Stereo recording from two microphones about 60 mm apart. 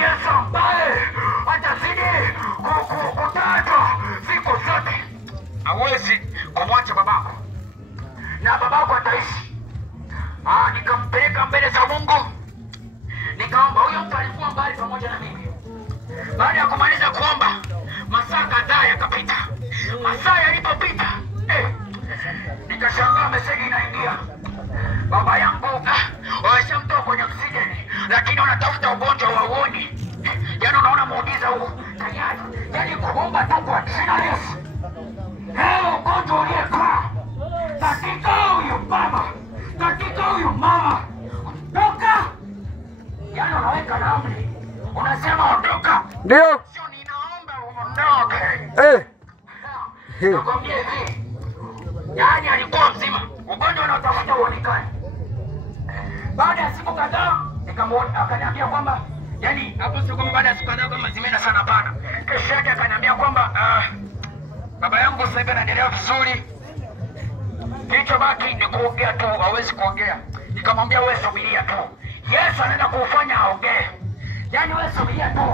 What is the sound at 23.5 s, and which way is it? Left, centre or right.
Music, left.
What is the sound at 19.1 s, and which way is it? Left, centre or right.
Music, right.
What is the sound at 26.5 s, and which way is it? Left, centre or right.
Music, centre.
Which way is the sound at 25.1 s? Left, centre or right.
Left.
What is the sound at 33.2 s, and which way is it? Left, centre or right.
Music, right.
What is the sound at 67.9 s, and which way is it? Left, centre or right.
Speech, left.